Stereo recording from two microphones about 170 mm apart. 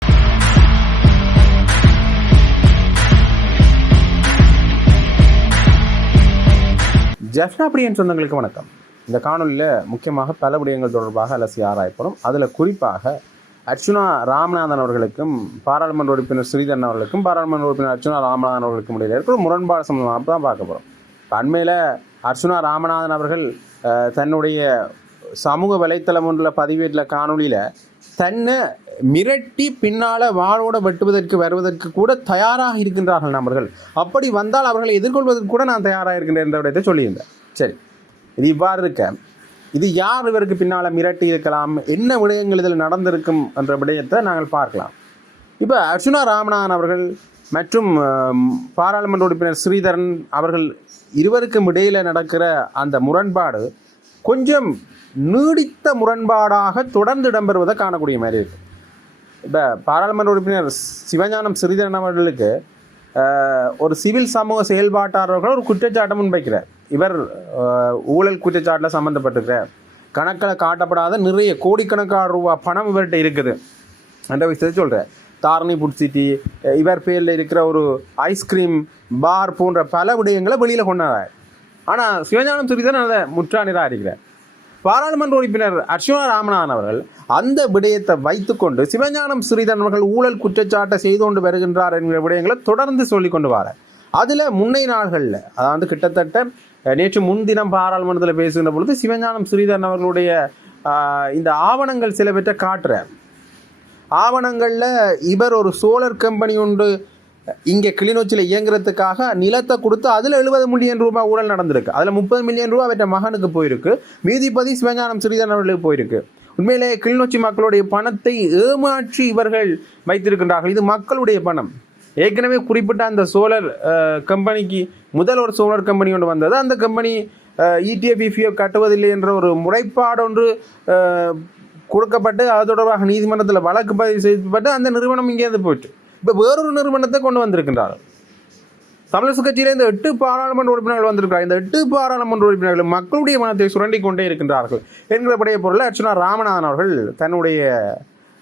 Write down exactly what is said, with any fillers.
ஜெஃப்னா பிரியன் சொந்தங்களுக்கு வணக்கம். இந்த காணொலியில் முக்கியமாக பல விடயங்கள் தொடர்பாக அலசி ஆராயப்படும். அதில் குறிப்பாக அர்ச்சுனா ராமநாதன் அவர்களுக்கும் பாராளுமன்ற உறுப்பினர் ஸ்ரீதரன் அவர்களுக்கும் பாராளுமன்ற உறுப்பினர் அர்ச்சுனா ராமநாதன் அவர்களுக்கும் இடையில் இருக்கிற முரண்பாடு சம்பந்தமாக தான் பார்க்க போகிறோம். அண்மையில் அர்ச்சுனா ராமநாதன் அவர்கள் தன்னுடைய சமூக வலைத்தளம் ஒன்றில் பதிவேட்டில் காணொலியில் தன்னை மிரட்டி பின்னால் வாளோடு வெட்டுவதற்கு வருவதற்கு கூட தயாராக இருக்கின்றார்கள் நபர்கள். அப்படி வந்தால் அவர்களை எதிர்கொள்வதற்கு கூட நான் தயாராக இருக்கின்றேன் என்ற விடயத்தை சொல்லியிருந்தேன். சரி, இது இவ்வாறு இருக்க இது யார் இவருக்கு பின்னால் மிரட்டி இருக்கலாம், என்ன விடயங்கள் இதில் நடந்திருக்கும் என்ற விடயத்தை நாங்கள் பார்க்கலாம். இப்போ அர்ச்சுனா ராமநாதன் அவர்கள் மற்றும் பாராளுமன்ற உறுப்பினர் ஸ்ரீதரன் அவர்கள் இருவருக்கும் இடையில் நடக்கிற அந்த முரண்பாடு கொஞ்சம் நீடித்த முரண்பாடாக தொடர்ந்து இடம்பெறுவதை காணக்கூடிய மாதிரி இருக்குது. இப்போ பாராளுமன்ற உறுப்பினர் சிவஞானம் ஸ்ரீதரன் அவர்களுக்கு ஒரு சிவில் சமூக செயல்பாட்டாளர்கள் ஒரு குற்றச்சாட்டை முன்வைக்கிறார். இவர் ஊழல் குற்றச்சாட்டில் சம்மந்தப்பட்டிருக்கிறார், கணக்கில் காட்டப்படாத நிறைய கோடிக்கணக்கான ரூபா பணம் இவர்கிட்ட இருக்குது என்ற விஷயத்தை சொல்கிறார். தாரணி புட் சிட்டி, இவர் பேரில் இருக்கிற ஒரு ஐஸ்கிரீம் பார் போன்ற பல விடயங்களை வெளியில் கொண்டாடுறார். ஆனால் சிவஞானம் ஸ்ரீதரன் அதை முற்றா நிராகரிக்கிறார். பாராளுமன்ற உறுப்பினர் அர்ச்சுனா ராமநாதன் அவர்கள் அந்த விடயத்தை வைத்துக்கொண்டு சிவஞானம் ஸ்ரீதரன் அவர்கள் ஊழல் குற்றச்சாட்டை செய்து கொண்டு வருகின்றார் என்கிற விடயங்களை தொடர்ந்து சொல்லி கொண்டு வரார். அதில் முன்னைய நாள்களில், அதாவது கிட்டத்தட்ட நேற்று முன்தினம் பாராளுமன்றத்தில் பேசுகின்ற பொழுது சிவஞானம் ஸ்ரீதரன் அவர்களுடைய இந்த ஆவணங்கள் சில பேற்றை காட்டுறார். ஆவணங்களில் இவர் ஒரு சோலார் கம்பெனி ஒன்று இங்கே கிளிநொச்சியில் இயங்குறதுக்காக நிலத்தை கொடுத்து அதில் எழுபது மில்லியன் ரூபாய் ஊழல் நடந்திருக்கு. அதில் முப்பது மில்லியன் ரூபாய் அவற்ற மகனுக்கு போயிருக்கு, மீதிப்பதி சிவஞானம் ஸ்ரீதரன் அவர்களுக்கு போயிருக்கு. உண்மையிலே கிளிநொச்சி மக்களுடைய பணத்தை ஏமாற்றி இவர்கள் வைத்திருக்கின்றார்கள். இது மக்களுடைய பணம். ஏற்கனவே குறிப்பிட்ட அந்த சோலார் கம்பெனிக்கு முதல் ஒரு சோலார் கம்பெனி ஒன்று வந்தது. அந்த கம்பெனி இடிஎஃப் இபிஎஃப் கட்டுவதில்லை என்ற ஒரு முறைப்பாடு ஒன்று கொடுக்கப்பட்டு அது தொடர்பாக நீதிமன்றத்தில் வழக்கு பதிவு செய்யப்பட்டு அந்த நிறுவனம் இங்கேருந்து போயிட்டு இப்போ வேறொரு நிறுவனத்தை கொண்டு வந்திருக்கின்றார்கள். தமிழரசு கட்சியில் இந்த எட்டு பாராளுமன்ற உறுப்பினர்கள் வந்திருக்கிறார். இந்த எட்டு பாராளுமன்ற உறுப்பினர்கள் மக்களுடைய மனத்தை சுரண்டி கொண்டே இருக்கின்றார்கள் என்கிற படைய பொருளை அர்ச்சுனா ராமநாதன் அவர்கள் தன்னுடைய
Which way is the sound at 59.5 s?
20° right (ahead or behind).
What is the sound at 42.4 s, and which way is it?
Speech, 25° right (ahead or behind).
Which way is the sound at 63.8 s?
15° right (ahead or behind).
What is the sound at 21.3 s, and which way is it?
Speech, 20° right (ahead or behind).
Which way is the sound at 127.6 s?
15° right (ahead or behind).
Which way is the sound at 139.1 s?
10° right (ahead or behind).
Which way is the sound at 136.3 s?
25° right (ahead or behind).